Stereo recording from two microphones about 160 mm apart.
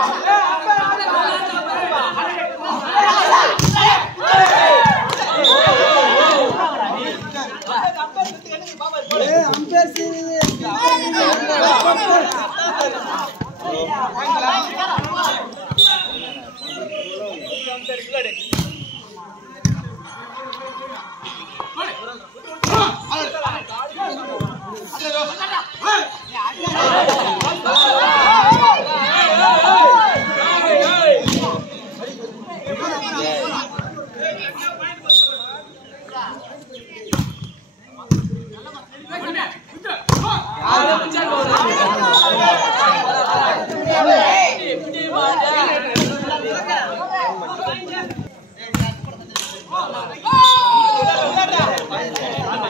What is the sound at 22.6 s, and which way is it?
Slam, 10° left (ahead or behind).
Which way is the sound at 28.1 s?
35° left (ahead or behind).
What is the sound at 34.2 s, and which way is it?
Chatter, 60° left (ahead or behind).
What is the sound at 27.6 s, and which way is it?
Basketball bounce, 25° left (ahead or behind).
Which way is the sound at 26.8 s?
25° left (ahead or behind).